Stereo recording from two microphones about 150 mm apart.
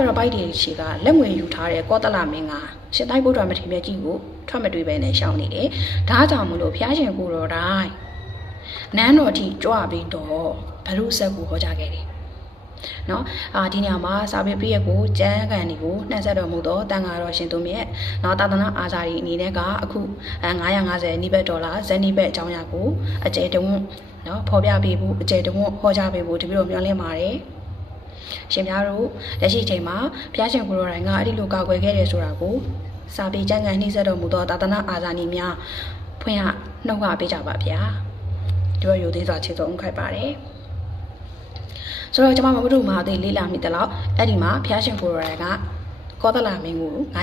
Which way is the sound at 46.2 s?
20° right (ahead or behind).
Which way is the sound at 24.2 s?
20° right (ahead or behind).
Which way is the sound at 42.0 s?
25° right (ahead or behind).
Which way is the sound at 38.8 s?
20° right (ahead or behind).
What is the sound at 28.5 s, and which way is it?
A woman's voice, 20° right (ahead or behind).